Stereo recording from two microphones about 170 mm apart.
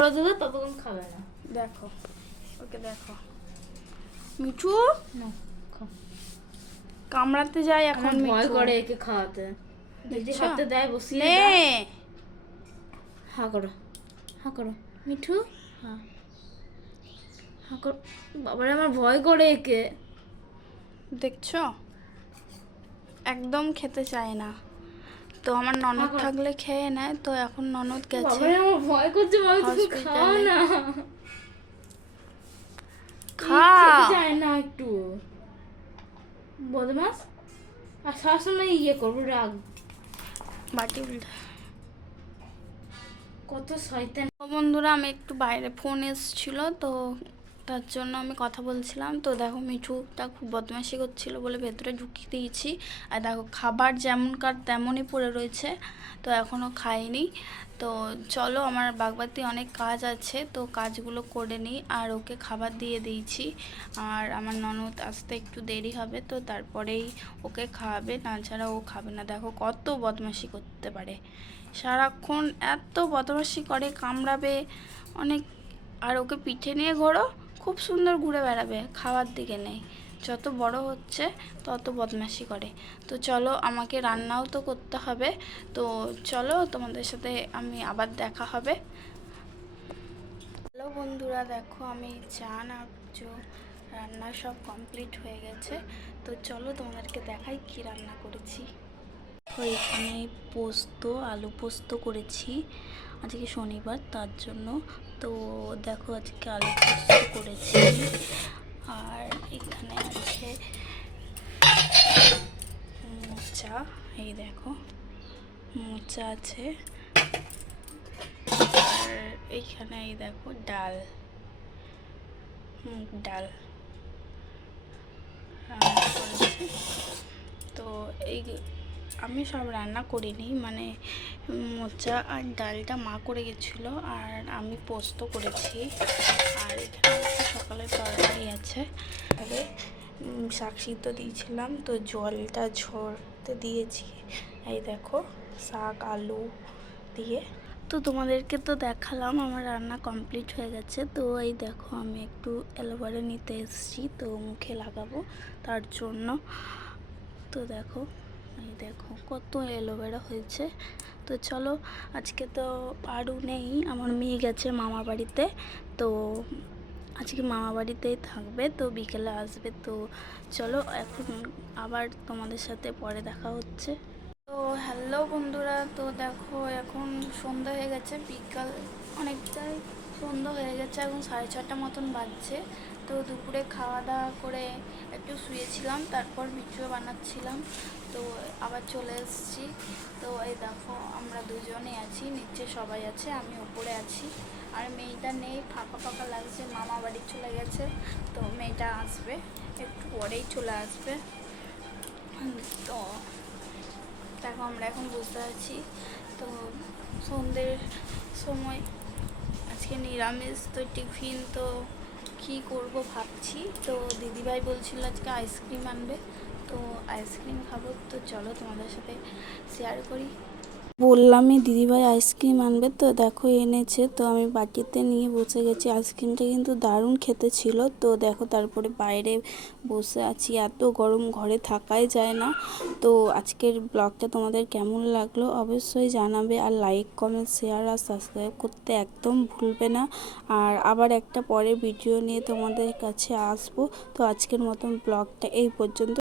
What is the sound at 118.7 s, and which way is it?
Speech, centre (ahead or behind).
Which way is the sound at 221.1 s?
35° right (ahead or behind).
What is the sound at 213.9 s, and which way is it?
A woman's voice, 5° right (ahead or behind).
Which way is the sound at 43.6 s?
70° right (ahead or behind).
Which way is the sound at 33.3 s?
5° left (ahead or behind).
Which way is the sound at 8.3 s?
80° right.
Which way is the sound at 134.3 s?
5° left (ahead or behind).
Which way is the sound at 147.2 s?
10° left (ahead or behind).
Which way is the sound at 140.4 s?
10° left (ahead or behind).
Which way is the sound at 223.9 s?
30° right (ahead or behind).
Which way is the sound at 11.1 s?
Centre (ahead or behind).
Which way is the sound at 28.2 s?
55° right (ahead or behind).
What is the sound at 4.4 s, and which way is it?
A woman's voice, 5° right (ahead or behind).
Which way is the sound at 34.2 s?
50° right (ahead or behind).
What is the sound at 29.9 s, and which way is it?
A woman's voice, 70° right (ahead or behind).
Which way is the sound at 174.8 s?
5° left (ahead or behind).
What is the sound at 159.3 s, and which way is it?
A woman's voice, 25° left (ahead or behind).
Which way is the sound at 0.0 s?
40° right (ahead or behind).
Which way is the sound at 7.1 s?
10° right (ahead or behind).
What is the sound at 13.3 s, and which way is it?
A woman's voice, 80° right.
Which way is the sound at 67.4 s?
5° left (ahead or behind).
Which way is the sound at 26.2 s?
Centre (ahead or behind).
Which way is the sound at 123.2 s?
5° left (ahead or behind).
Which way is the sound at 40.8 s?
5° left (ahead or behind).